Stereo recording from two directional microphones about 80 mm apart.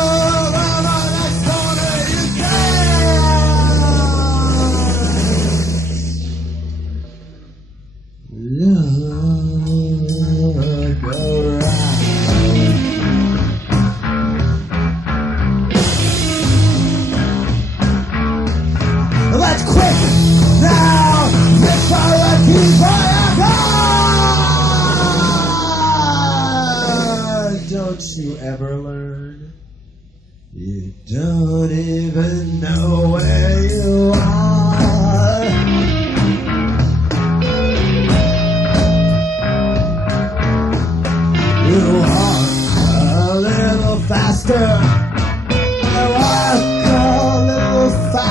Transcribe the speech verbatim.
Let's quit now, victorious forever. Don't you ever learn? You don't even know where you are. You walk a little faster.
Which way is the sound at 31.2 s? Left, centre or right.
Left.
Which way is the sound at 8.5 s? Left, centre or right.
Left.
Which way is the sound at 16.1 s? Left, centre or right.
Left.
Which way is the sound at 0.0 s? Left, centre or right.
Left.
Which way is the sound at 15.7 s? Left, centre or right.
Left.